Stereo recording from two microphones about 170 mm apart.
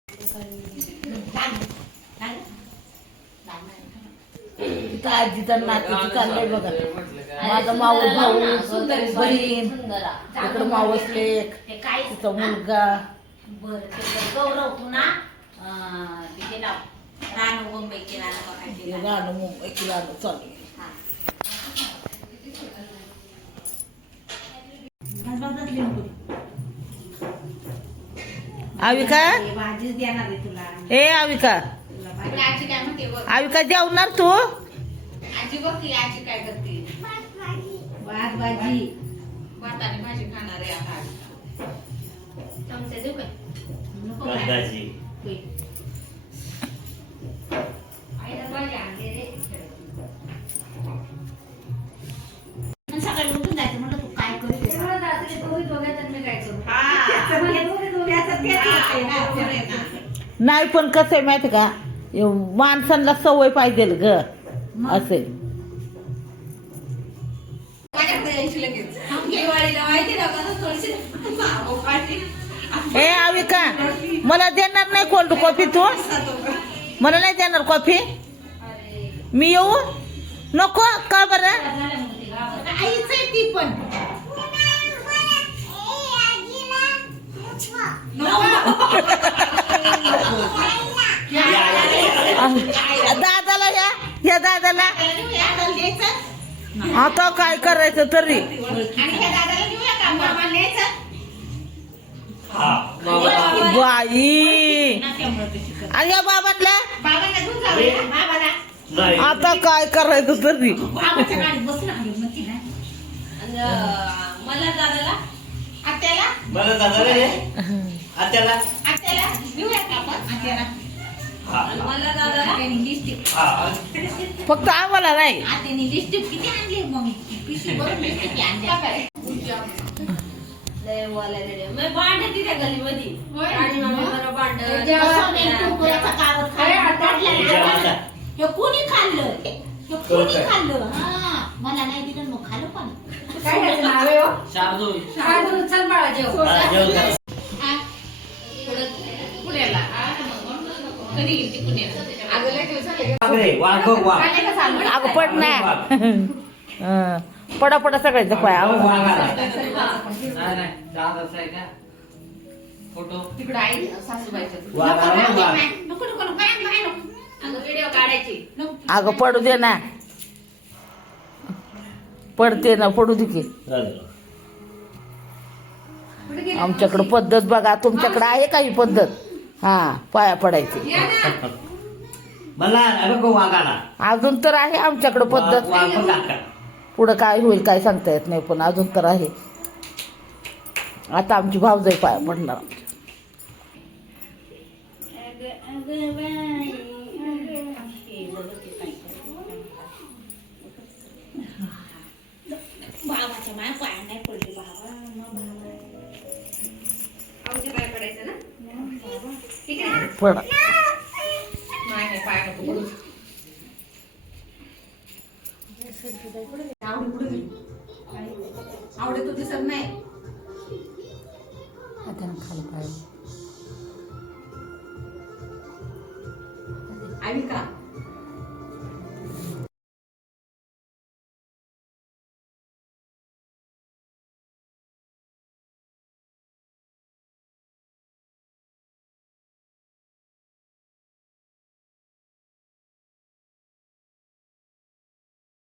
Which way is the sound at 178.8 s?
15° left (ahead or behind).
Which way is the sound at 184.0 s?
15° left (ahead or behind).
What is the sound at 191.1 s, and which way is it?
A woman's voice, 10° left (ahead or behind).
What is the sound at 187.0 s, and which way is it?
A woman's voice, 20° left (ahead or behind).